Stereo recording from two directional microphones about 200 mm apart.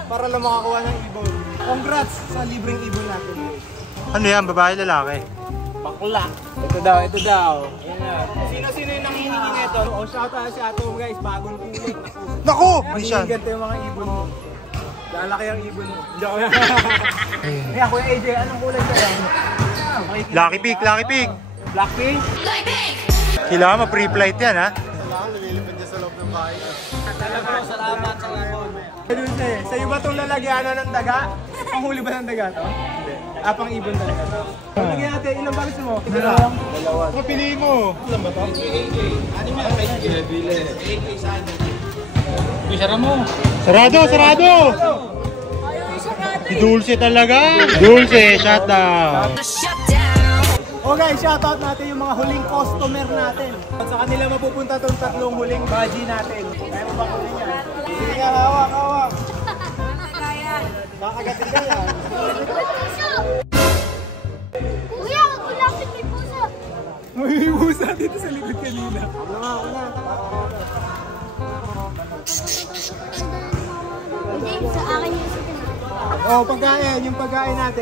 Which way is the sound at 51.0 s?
15° right (ahead or behind).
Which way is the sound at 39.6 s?
Centre (ahead or behind).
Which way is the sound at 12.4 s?
20° right (ahead or behind).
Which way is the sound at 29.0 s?
Centre (ahead or behind).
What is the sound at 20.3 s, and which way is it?
Speech, 5° right (ahead or behind).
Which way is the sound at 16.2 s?
5° right (ahead or behind).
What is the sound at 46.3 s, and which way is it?
Speech, centre (ahead or behind).